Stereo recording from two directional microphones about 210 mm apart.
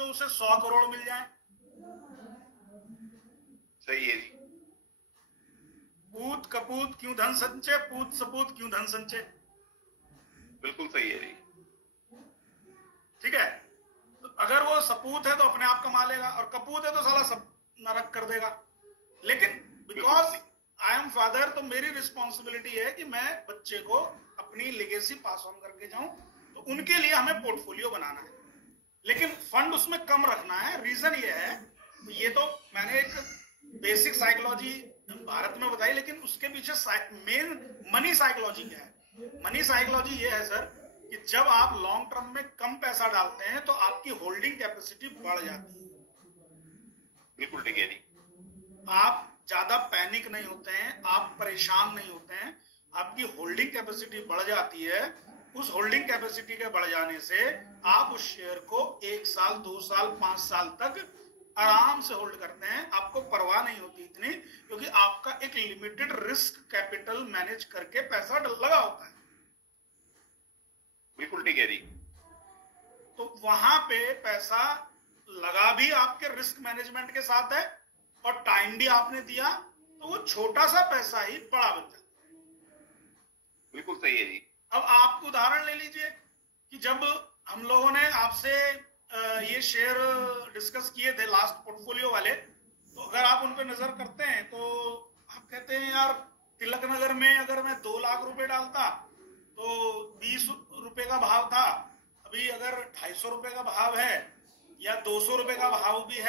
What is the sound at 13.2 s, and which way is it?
A man's voice, 55° right (ahead or behind).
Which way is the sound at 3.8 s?
60° right (ahead or behind).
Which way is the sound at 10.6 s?
60° right (ahead or behind).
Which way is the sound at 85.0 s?
55° right (ahead or behind).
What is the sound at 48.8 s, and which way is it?
A man's voice, 55° right (ahead or behind).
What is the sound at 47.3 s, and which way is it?
A man's voice, 55° right (ahead or behind).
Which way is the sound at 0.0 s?
55° right (ahead or behind).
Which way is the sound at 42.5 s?
50° right (ahead or behind).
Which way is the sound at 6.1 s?
60° right (ahead or behind).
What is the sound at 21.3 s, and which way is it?
Speech, 55° right (ahead or behind).